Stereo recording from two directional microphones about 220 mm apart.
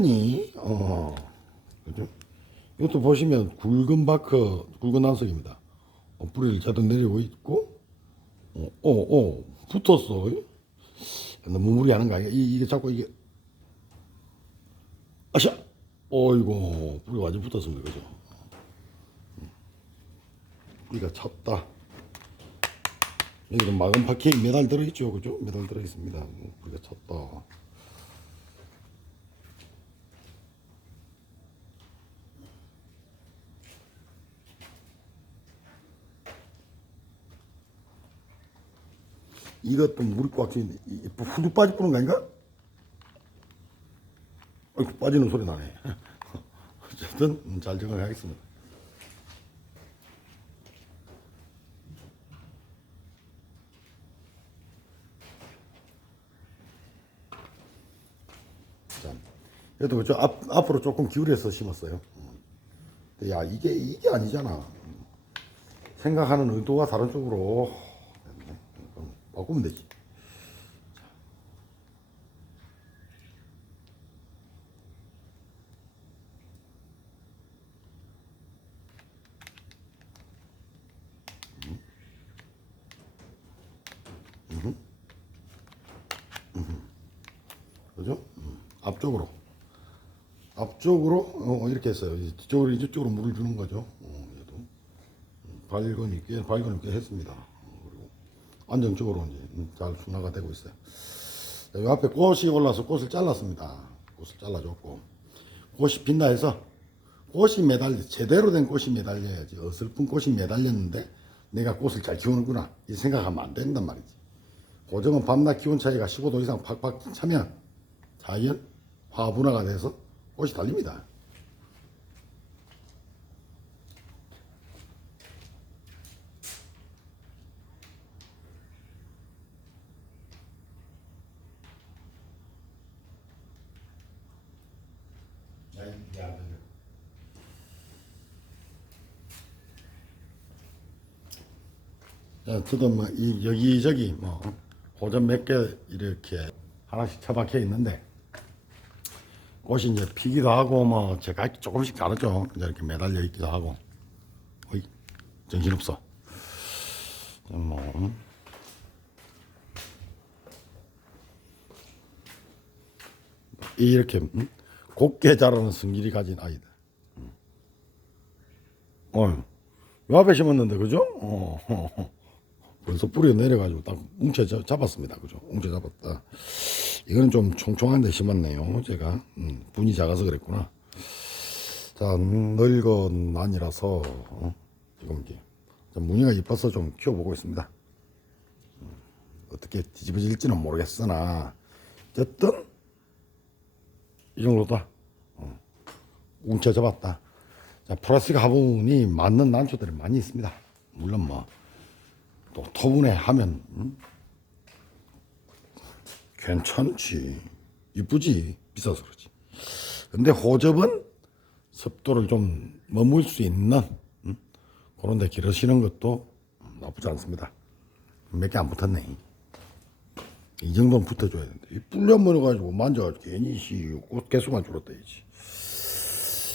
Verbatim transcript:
이 어, 그죠? 이것도 보시면 굵은 바크, 굵은 나석입니다. 어, 뿌리를 자동 내리고 있고, 어, 어, 어 붙었어. 너무 무리하는 거 아니야? 이, 이게 자꾸 이게, 아샤! 어이고, 뿌리가 완전 붙었습니다. 그죠? 뿌리가 찼다. 여기는 마금 파키에 메달 들어있죠. 그죠? 메달 들어있습니다. 뿌리가 찼다. 이것도 물이 꽉 차 있는데, 후둑 빠질 뿌는 거 아닌가? 아이고, 빠지는 소리 나네. 어쨌든, 잘 정리하겠습니다. 자, 그래도 그죠? 앞, 앞으로 조금 기울여서 심었어요. 야, 이게, 이게 아니잖아. 생각하는 의도가 다른 쪽으로 바꾸면 되지. 음. 음. 음. 그죠? 음. 앞쪽으로. 앞쪽으로, 어, 이렇게 했어요. 이쪽으로, 이쪽으로 물을 주는 거죠. 어, 얘도. 발건 있게, 발건 있게 했습니다. 안정적으로 이제 잘 순화가 되고 있어요. 여기 앞에 꽃이 올라서 꽃을 잘랐습니다. 꽃을 잘라줬고, 꽃이 빛나 해서 꽃이 매달려, 제대로 된 꽃이 매달려야지. 어설픈 꽃이 매달렸는데 내가 꽃을 잘 키우는구나 이 생각하면 안 된단 말이지. 고정은 밤낮 기온 차이가 십오 도 이상 팍팍 차면 자연 화분화가 돼서 꽃이 달립니다. 자, 저도 뭐, 이, 여기저기, 뭐, 호전 몇 개 이렇게 하나씩 처박혀 있는데, 꽃이 이제 피기도 하고, 뭐, 제가 조금씩 다르죠. 이렇게 매달려 있기도 하고. 어이, 정신없어. 뭐. 이렇게, 음? 곱게 자라는 성질이 가진 아이들. 어, 요 앞에 심었는데, 그죠? 어, 어, 어. 벌써 뿌리 내려가지고 딱 뭉쳐 잡았습니다. 그죠? 뭉쳐 잡았다. 이거는 좀 총총한데 심었네요. 제가. 음, 분이 작아서 그랬구나. 자, 늙은 난이라서, 어? 지금 이제, 무늬가 이뻐서 좀 키워보고 있습니다. 음, 어떻게 뒤집어질지는 모르겠으나, 어쨌든, 이 정도다. 어, 뭉쳐 잡았다. 자, 플라스틱 화분이 맞는 난초들이 많이 있습니다. 물론 뭐, 또 토분에 하면 음? 괜찮지, 이쁘지, 비싸서 그렇지. 근데 호접은 습도를 좀 머물 수 있는 음? 그런 데 기르시는 것도 나쁘지 않습니다. 몇 개 안 붙었네. 이 정도는 붙어줘야 되는데 이 뿔려 먹어가지고 만져가지고 괜히 씨 꽃 개수만 줄었다야지.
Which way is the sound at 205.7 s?
15° left (ahead or behind).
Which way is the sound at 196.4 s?
20° left (ahead or behind).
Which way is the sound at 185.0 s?
20° left (ahead or behind).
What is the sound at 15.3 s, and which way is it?
Cough, 30° right (ahead or behind).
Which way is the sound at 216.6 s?
15° left (ahead or behind).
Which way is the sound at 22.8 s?
10° left (ahead or behind).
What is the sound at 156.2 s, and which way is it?
Snort, 15° left (ahead or behind).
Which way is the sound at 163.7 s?
35° left (ahead or behind).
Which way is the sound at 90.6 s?
15° right (ahead or behind).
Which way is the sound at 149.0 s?
25° left (ahead or behind).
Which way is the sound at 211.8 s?
25° left (ahead or behind).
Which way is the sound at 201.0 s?
30° left (ahead or behind).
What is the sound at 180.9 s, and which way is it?
Wood, 25° left (ahead or behind).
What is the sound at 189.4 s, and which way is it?
Speech, 15° left (ahead or behind).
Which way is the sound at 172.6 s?
15° left (ahead or behind).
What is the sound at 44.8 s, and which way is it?
Speech, 10° right (ahead or behind).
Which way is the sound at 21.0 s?
25° right (ahead or behind).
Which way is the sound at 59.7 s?
10° right (ahead or behind).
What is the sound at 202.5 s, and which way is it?
A man's voice, 30° left (ahead or behind).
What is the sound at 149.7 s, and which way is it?
Speech, 25° left (ahead or behind).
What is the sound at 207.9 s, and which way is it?
Speech, 25° left (ahead or behind).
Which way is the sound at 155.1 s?
Centre (ahead or behind).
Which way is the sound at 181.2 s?
25° left (ahead or behind).